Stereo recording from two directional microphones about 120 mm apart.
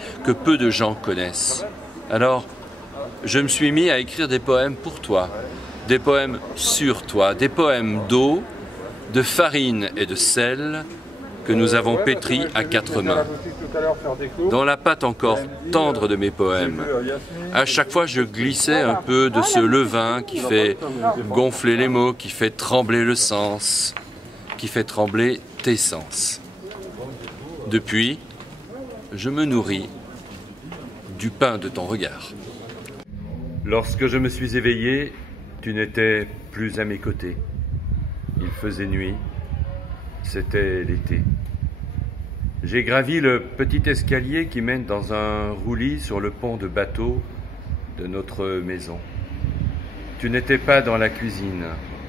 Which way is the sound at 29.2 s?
Centre (ahead or behind).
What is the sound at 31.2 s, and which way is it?
Speech, centre (ahead or behind).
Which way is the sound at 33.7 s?
25° right (ahead or behind).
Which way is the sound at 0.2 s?
5° left (ahead or behind).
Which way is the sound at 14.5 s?
Centre (ahead or behind).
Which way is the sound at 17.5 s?
Centre (ahead or behind).